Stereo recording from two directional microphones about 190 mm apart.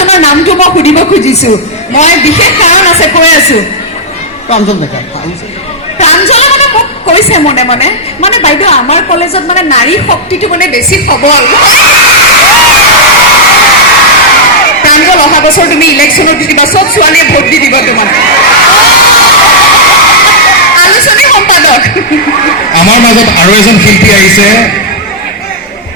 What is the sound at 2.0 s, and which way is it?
A woman's voice, 35° left (ahead or behind).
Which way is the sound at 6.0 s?
35° left (ahead or behind).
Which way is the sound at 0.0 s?
35° left (ahead or behind).